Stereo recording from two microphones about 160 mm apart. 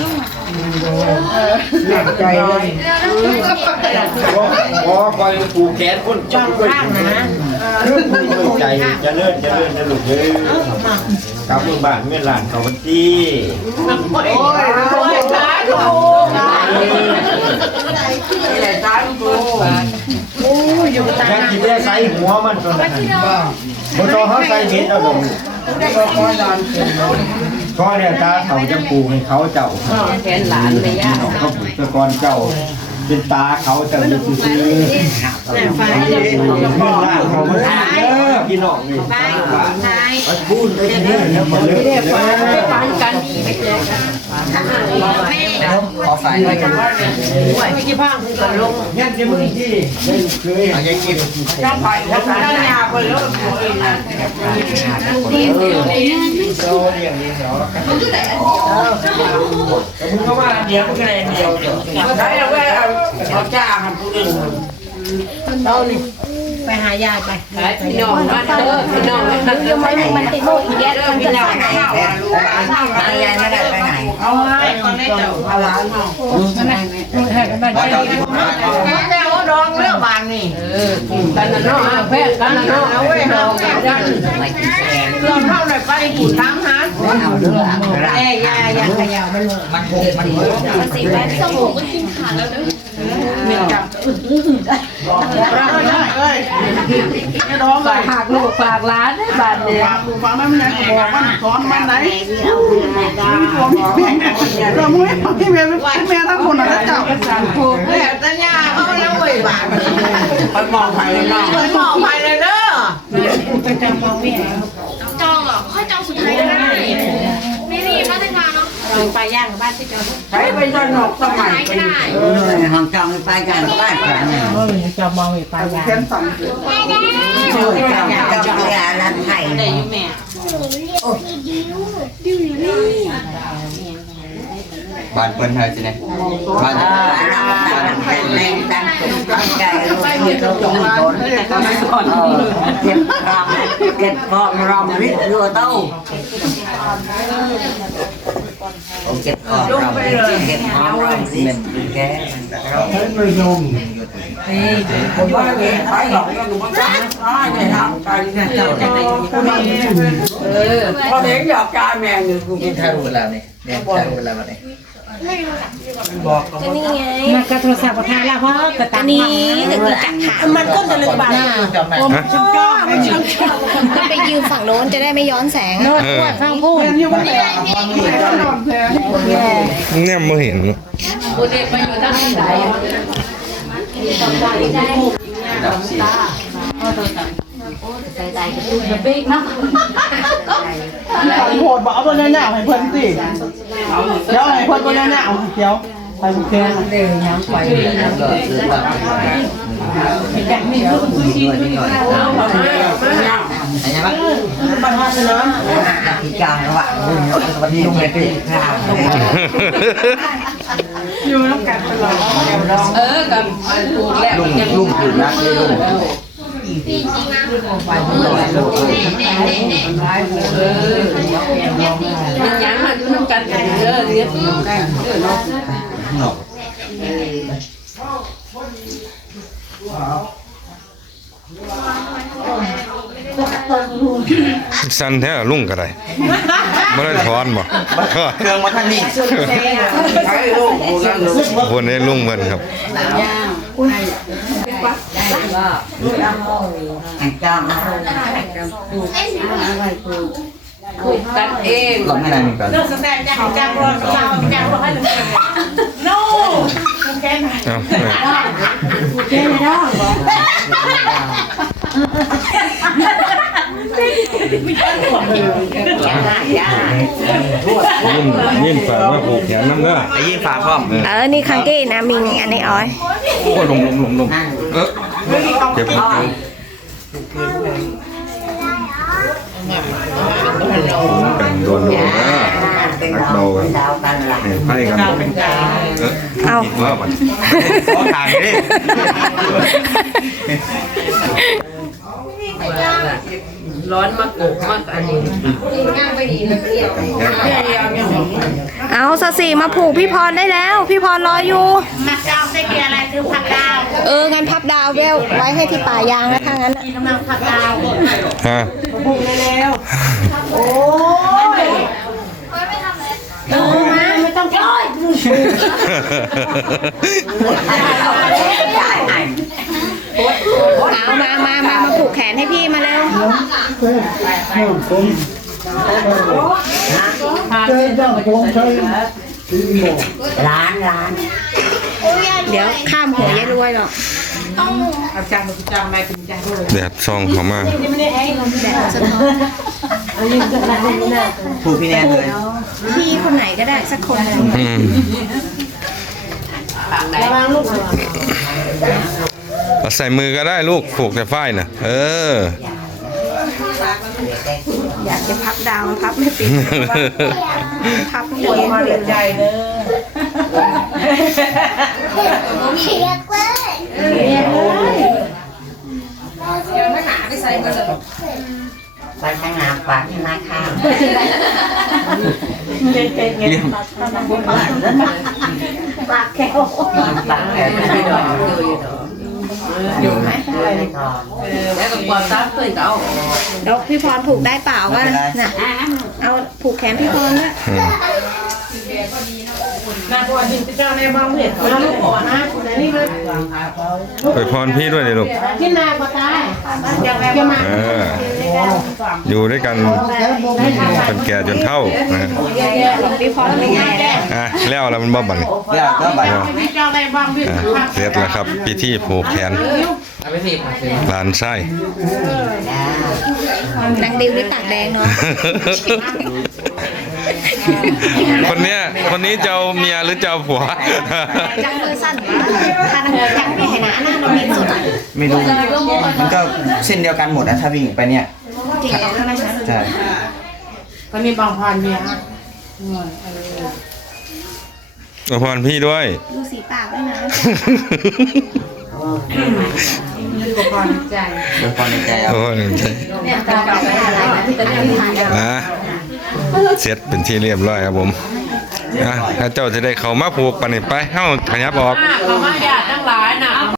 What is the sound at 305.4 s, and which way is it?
A woman's voice, 25° right (ahead or behind).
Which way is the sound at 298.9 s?
5° right (ahead or behind).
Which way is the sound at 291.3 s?
5° right (ahead or behind).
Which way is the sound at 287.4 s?
10° right (ahead or behind).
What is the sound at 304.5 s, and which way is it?
Speech, 40° right (ahead or behind).